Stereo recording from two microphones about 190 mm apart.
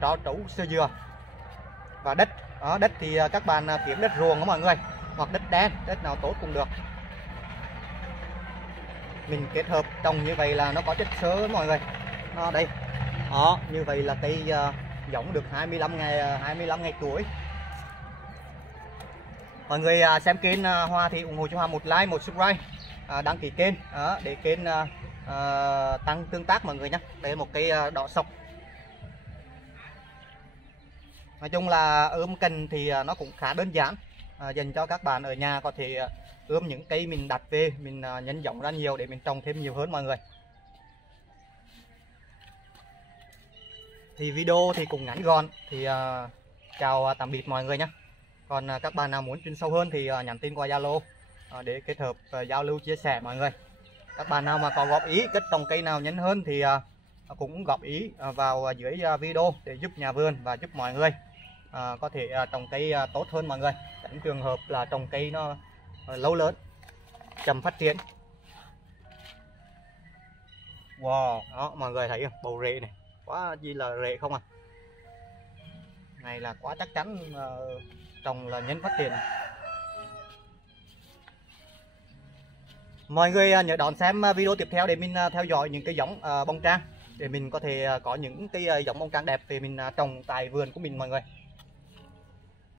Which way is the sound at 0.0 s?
15° right (ahead or behind).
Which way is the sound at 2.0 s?
15° right (ahead or behind).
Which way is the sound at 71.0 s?
10° right (ahead or behind).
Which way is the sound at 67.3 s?
15° right (ahead or behind).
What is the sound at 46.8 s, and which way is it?
A man's voice, 15° right (ahead or behind).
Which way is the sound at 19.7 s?
15° right (ahead or behind).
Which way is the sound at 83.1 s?
15° right (ahead or behind).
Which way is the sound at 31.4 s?
15° right (ahead or behind).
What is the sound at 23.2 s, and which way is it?
Speech, 15° right (ahead or behind).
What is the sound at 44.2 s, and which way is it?
Speech, 20° right (ahead or behind).